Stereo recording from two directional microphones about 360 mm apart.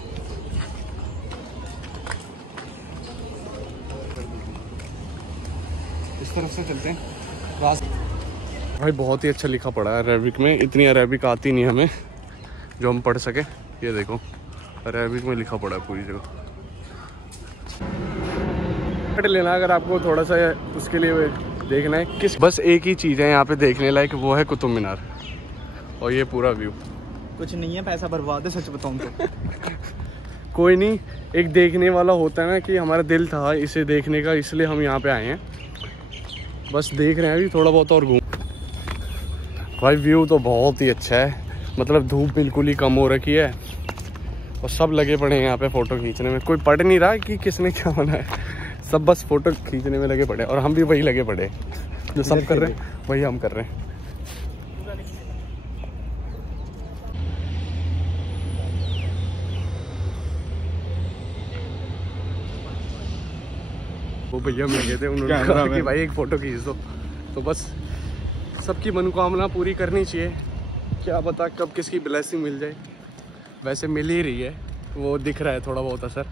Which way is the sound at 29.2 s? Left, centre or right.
Right.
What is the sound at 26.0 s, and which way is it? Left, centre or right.
Speech, centre.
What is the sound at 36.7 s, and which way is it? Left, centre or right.
Speech, centre.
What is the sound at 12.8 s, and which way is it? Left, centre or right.
Speech, centre.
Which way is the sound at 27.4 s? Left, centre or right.
Centre.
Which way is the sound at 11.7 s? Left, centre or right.
Centre.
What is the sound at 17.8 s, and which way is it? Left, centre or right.
Vehicle, centre.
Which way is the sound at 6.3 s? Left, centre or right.
Right.